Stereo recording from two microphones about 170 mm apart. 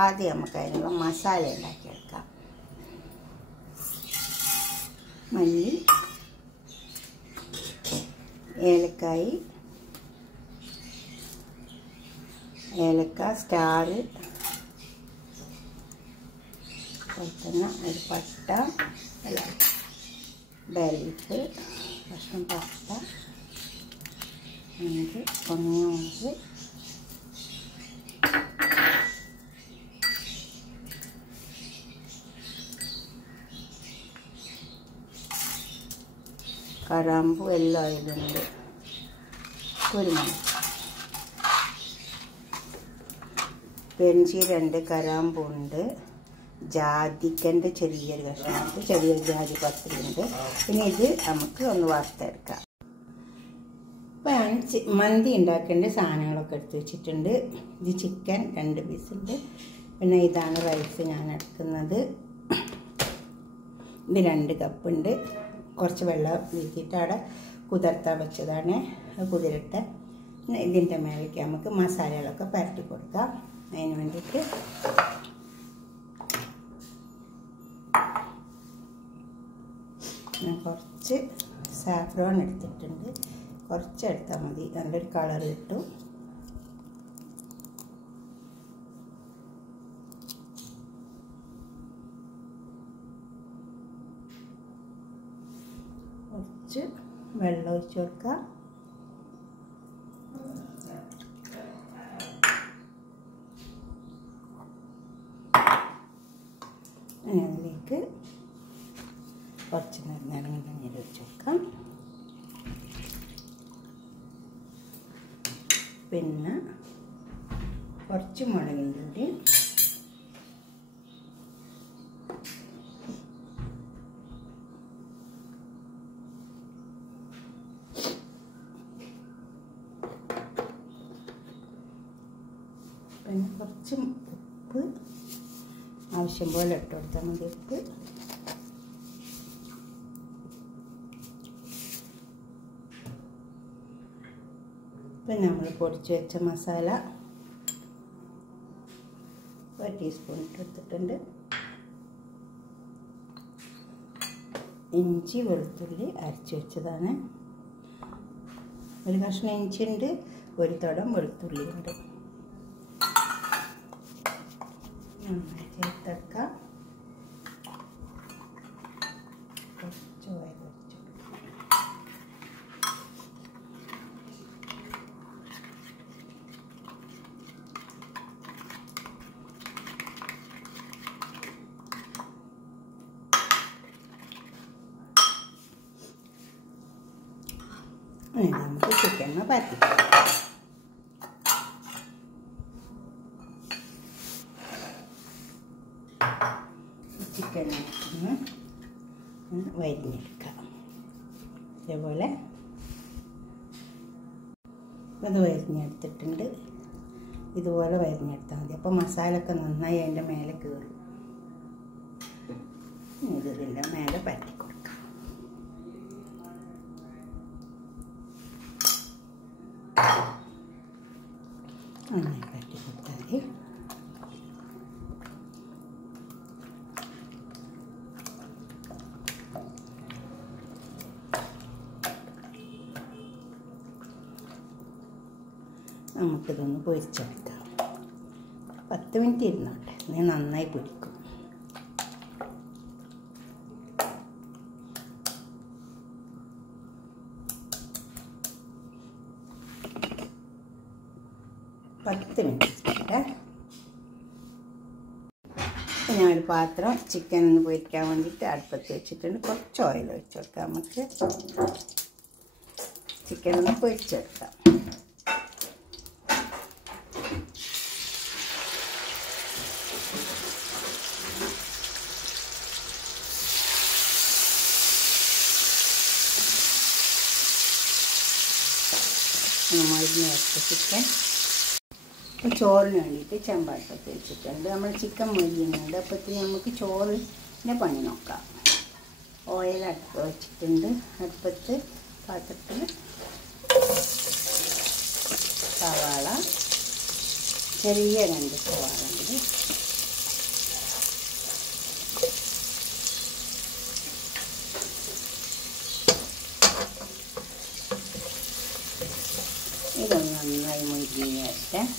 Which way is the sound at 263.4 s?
5° left (ahead or behind).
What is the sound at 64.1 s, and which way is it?
A woman's voice, 35° left (ahead or behind).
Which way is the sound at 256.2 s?
10° right (ahead or behind).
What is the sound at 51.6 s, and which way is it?
Speech, 15° left (ahead or behind).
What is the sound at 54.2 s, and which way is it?
A woman's voice, 30° left (ahead or behind).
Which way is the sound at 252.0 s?
35° left (ahead or behind).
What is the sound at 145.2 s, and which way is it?
Speech, 40° left (ahead or behind).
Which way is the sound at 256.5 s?
5° left (ahead or behind).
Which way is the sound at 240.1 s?
35° left (ahead or behind).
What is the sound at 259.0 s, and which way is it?
Speech, 10° right (ahead or behind).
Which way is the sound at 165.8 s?
45° left (ahead or behind).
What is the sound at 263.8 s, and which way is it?
Speech, 20° left (ahead or behind).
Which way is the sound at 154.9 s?
30° left (ahead or behind).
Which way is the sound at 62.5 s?
20° left (ahead or behind).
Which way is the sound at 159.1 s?
35° left (ahead or behind).